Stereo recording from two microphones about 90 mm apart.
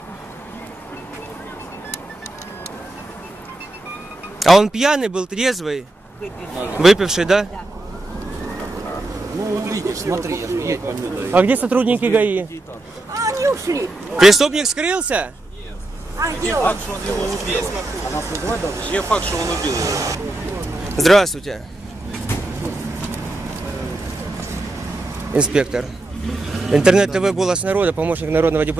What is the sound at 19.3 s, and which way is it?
Speech, 40° right (ahead or behind).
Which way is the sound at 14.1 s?
5° right (ahead or behind).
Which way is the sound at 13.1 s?
35° right (ahead or behind).